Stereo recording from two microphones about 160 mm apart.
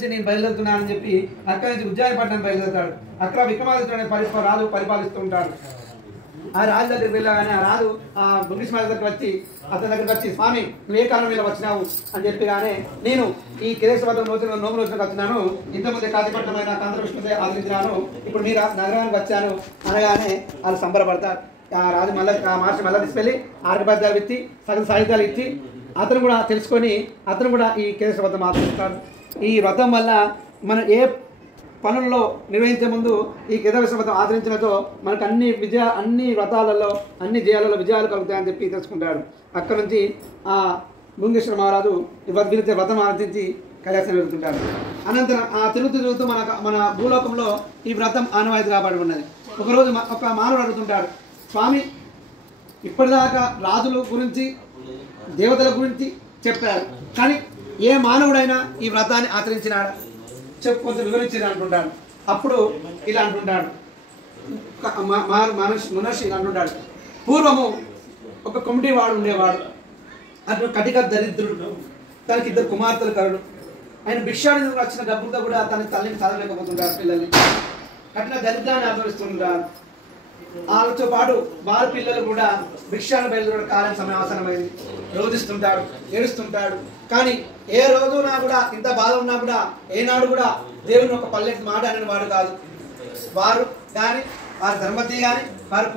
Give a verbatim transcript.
నేను బయలుదేరుతున్నానని చెప్పి అక్కడి నుంచి ఉజ్జాయిపట్నం బయలుదేరుతాడు. అక్కడ విక్రమాదిత్యుడు అనే పరి రాజు పరిపాలిస్తూ ఉంటాడు. ఆ రాజు దగ్గరికి వెళ్ళగానే ఆ రాజు ఆ బుంగిస్మాల దగ్గరికి వచ్చి అతని దగ్గరికి వచ్చి స్వామి నువ్వు ఏ కారణం మీద వచ్చినావు అని చెప్పిగానే నేను ఈ కేశవతం రోజున నోము రోజున వచ్చినాను, ఇంతకుముందే కాశీపట్నమైన కాంతృష్ణుడే ఆదరించినాను, ఇప్పుడు మీరు నగరానికి వచ్చాను అనగానే వాళ్ళు సంబరపడతారు. ఆ రాజు మళ్ళీ ఆ మహర్షి మళ్ళీ తీసుకెళ్ళి ఆర్ఘపద్యాలు ఇచ్చి సగం సాహిత్యాలు ఇచ్చి అతను కూడా తెలుసుకొని అతను కూడా ఈ కేశవతం ఆచరిస్తాడు. ఈ వ్రతం వల్ల మనం ఏ పనుల్లో నిర్వహించే ముందు ఈ కేశవ వ్రతం ఆచరించినతో మనకు అన్ని విజయ అన్ని వ్రతాలలో అన్ని జయాలలో విజయాలు కలుగుతాయని చెప్పి తెలుసుకుంటాడు. అక్కడ నుంచి ఆ భృంగేశ్వర మహారాజు విరిచే వ్రతం ఆచరించి కైలాసం వెళ్తుంటాడు. అనంతరం ఆ తిరుగుతూ తిరుగుతూ మన మన భూలోకంలో ఈ వ్రతం ఆనవాయితీ కాబడి ఉన్నది. ఒకరోజు ఒక మానవుడు అడుగుతుంటాడు, స్వామి ఇప్పటిదాకా రాజుల గురించి దేవతల గురించి చెప్పారు, కానీ ఏ మానవుడైనా ఈ వ్రతాన్ని ఆచరించినాడా చెప్పు కొంచెం వివరించింది అంటుంటాడు. అప్పుడు ఇలా అంటుంటాడు మహర్షి మహర్షి అంటుంటాడు, పూర్వము ఒక కొమిటి వాడు ఉండేవాడు, అతను కటిక దరిద్రుడు, తనకి ఇద్దరు కుమార్తెలు కరుడు. ఆయన భిక్షాడి వచ్చిన డబ్బులతో కూడా తన తల్లిని చదవలేకపోతుంటారు, పిల్లల్ని కఠిన దరిద్రాన్ని అనుభవిస్తుంటారు. వాళ్ళతో పాటు వారి పిల్లలు కూడా భిక్షాన్ని బయలుదేరే కాలం సమయం అవసరమైంది, రోధిస్తుంటాడు, ఏడుస్తుంటాడు. కానీ ఏ రోజునా కూడా ఇంత బాధ ఉన్నా కూడా ఏనాడు కూడా దేవుని ఒక పల్లెకి మాట అనే వాడు కాదు. వారు కానీ వారి ధర్మతి కానీ వారు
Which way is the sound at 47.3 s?
40° left (ahead or behind).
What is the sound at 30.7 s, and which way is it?
A man's voice, 25° left (ahead or behind).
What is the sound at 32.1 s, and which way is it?
A man's voice, 45° left (ahead or behind).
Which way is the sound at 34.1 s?
25° left (ahead or behind).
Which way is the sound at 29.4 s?
50° left (ahead or behind).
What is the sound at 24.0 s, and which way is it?
A man's voice, 55° left (ahead or behind).